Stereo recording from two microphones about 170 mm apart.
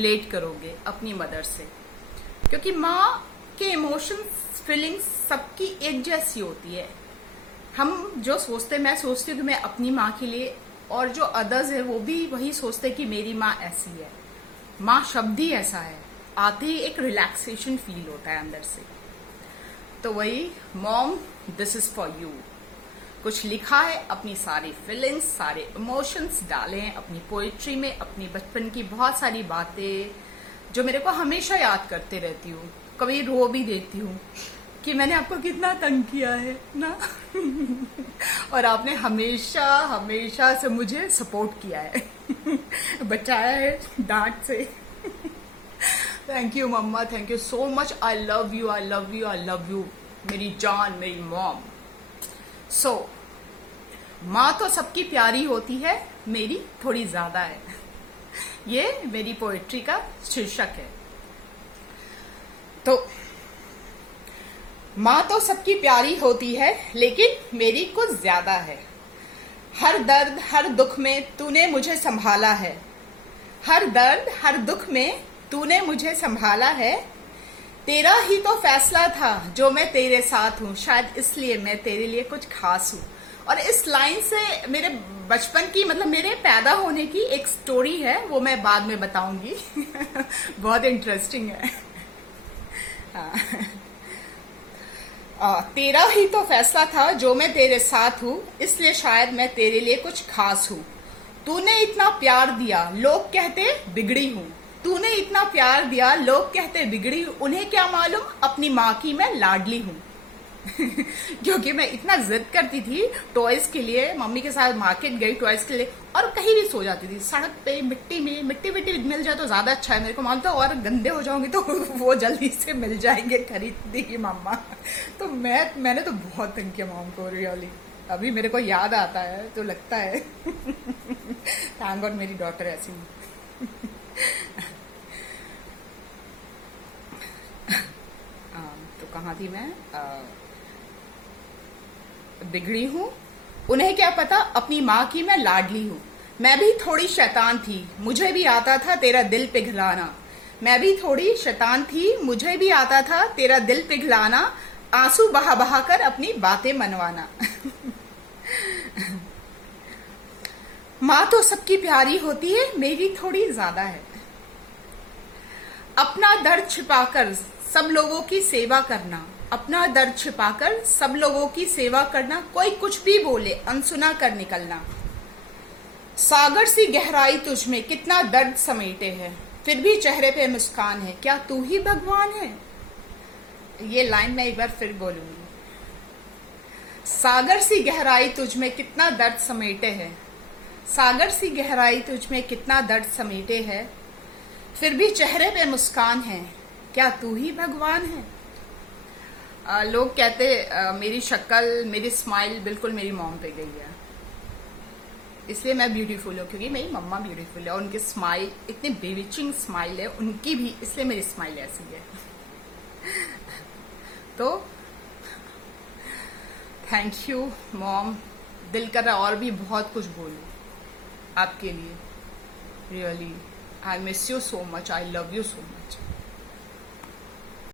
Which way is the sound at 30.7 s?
20° right (ahead or behind).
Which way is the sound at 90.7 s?
25° right (ahead or behind).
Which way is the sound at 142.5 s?
20° right (ahead or behind).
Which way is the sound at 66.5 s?
25° right (ahead or behind).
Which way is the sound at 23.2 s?
25° right (ahead or behind).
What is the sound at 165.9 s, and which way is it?
A woman's voice, 20° right (ahead or behind).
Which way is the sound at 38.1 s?
25° right (ahead or behind).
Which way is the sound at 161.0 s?
20° right (ahead or behind).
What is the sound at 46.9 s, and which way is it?
Speech, 25° right (ahead or behind).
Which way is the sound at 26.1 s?
25° right (ahead or behind).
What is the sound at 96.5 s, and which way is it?
A woman's voice, 25° right (ahead or behind).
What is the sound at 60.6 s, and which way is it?
Speech, 20° right (ahead or behind).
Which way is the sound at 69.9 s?
25° right (ahead or behind).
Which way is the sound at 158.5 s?
20° right (ahead or behind).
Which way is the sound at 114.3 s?
20° right (ahead or behind).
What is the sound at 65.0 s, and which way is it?
Speech, 25° right (ahead or behind).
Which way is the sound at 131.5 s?
25° right (ahead or behind).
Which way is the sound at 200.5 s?
25° right (ahead or behind).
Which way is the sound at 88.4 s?
20° right (ahead or behind).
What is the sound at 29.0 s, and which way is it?
A woman's voice, 25° right (ahead or behind).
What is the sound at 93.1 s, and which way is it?
A woman's voice, 25° right (ahead or behind).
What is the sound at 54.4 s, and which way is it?
Speech, 20° right (ahead or behind).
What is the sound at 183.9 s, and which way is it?
A woman's voice, 25° right (ahead or behind).